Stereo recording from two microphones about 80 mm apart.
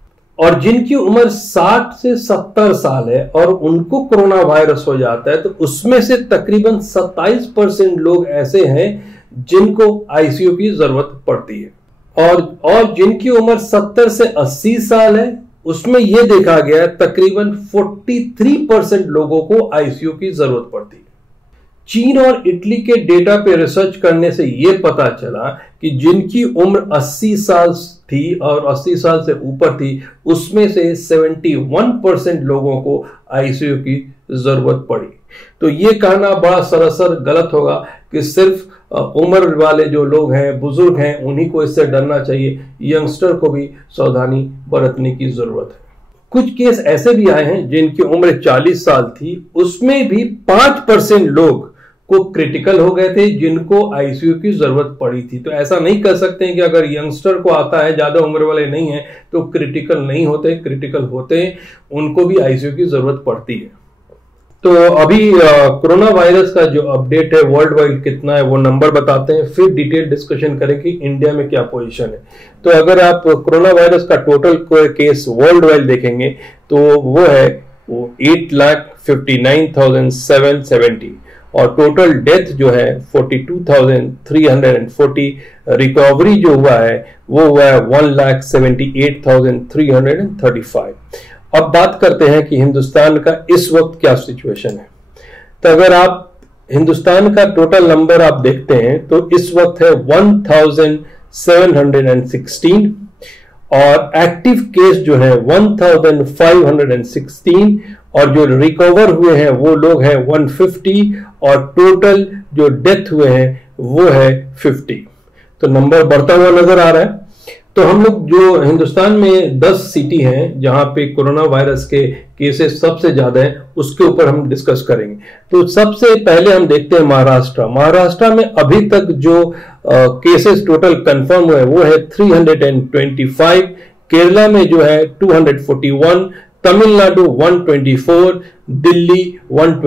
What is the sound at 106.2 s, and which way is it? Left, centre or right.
A man's voice, centre.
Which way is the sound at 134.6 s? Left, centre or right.
Centre.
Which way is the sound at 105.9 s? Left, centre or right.
Centre.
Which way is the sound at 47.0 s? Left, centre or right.
Centre.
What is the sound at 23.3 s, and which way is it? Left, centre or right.
Speech, centre.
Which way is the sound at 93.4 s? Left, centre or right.
Centre.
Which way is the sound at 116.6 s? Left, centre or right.
Centre.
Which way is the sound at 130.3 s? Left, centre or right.
Centre.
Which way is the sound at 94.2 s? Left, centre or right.
Centre.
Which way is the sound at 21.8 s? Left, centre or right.
Centre.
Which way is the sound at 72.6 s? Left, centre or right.
Centre.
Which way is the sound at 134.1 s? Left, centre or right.
Left.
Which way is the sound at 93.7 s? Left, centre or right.
Centre.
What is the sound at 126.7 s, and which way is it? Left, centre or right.
A man's voice, centre.